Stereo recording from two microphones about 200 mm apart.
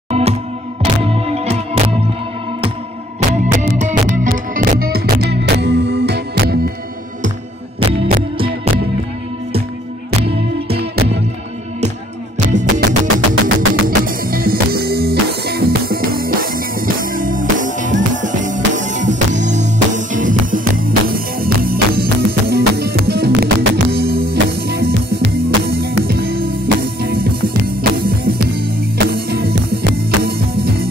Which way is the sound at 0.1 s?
30° right (ahead or behind).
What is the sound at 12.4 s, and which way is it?
Music, 35° right (ahead or behind).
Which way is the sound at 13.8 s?
45° right (ahead or behind).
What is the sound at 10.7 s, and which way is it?
Music, 50° right (ahead or behind).